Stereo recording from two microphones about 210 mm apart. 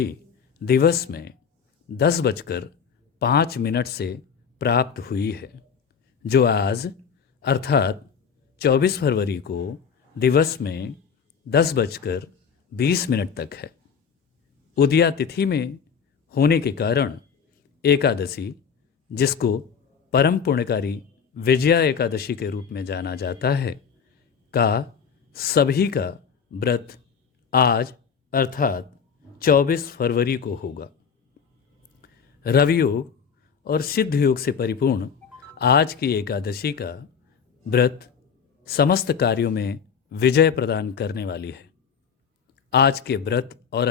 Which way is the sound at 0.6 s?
45° left (ahead or behind).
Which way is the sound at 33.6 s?
45° left (ahead or behind).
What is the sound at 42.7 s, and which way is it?
Speech, 50° left (ahead or behind).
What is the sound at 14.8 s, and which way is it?
A man's voice, 50° left (ahead or behind).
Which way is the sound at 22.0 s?
50° left (ahead or behind).